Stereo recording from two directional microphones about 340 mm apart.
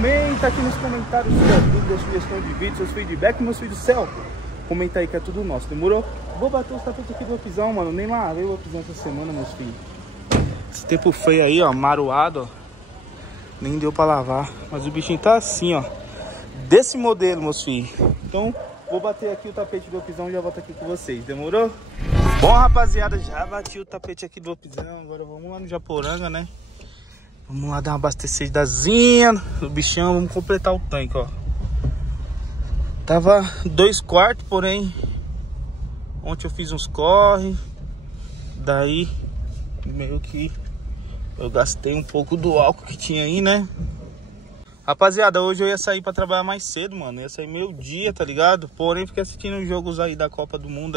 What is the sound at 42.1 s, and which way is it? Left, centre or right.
Speech, right.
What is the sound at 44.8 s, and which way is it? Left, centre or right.
Speech, centre.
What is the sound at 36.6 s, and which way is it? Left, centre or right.
Speech, centre.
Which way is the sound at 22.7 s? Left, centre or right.
Centre.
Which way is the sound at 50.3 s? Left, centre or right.
Right.